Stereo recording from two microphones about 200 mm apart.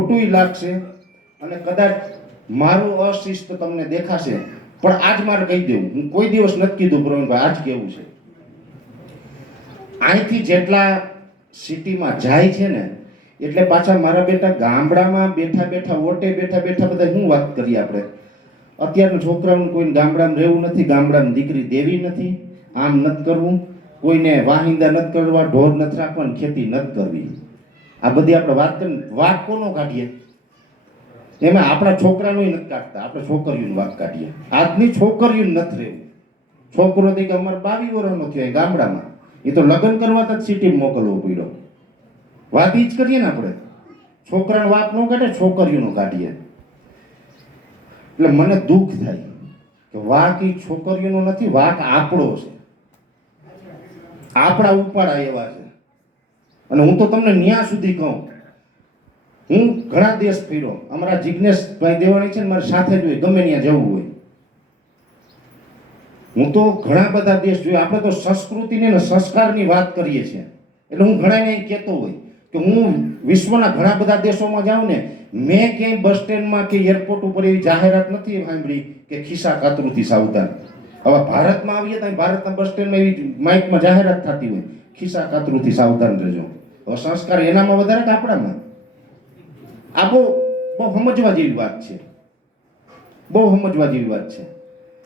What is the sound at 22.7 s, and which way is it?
A man's voice, 40° right (ahead or behind).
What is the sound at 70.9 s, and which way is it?
Speech, 45° right (ahead or behind).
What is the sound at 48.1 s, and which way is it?
Speech, 45° right (ahead or behind).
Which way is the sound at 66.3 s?
45° right (ahead or behind).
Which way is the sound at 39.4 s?
45° right (ahead or behind).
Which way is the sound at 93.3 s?
45° right (ahead or behind).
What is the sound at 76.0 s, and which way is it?
Speech, 45° right (ahead or behind).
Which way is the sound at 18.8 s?
45° right (ahead or behind).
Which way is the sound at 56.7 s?
45° right (ahead or behind).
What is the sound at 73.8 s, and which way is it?
Speech, 45° right (ahead or behind).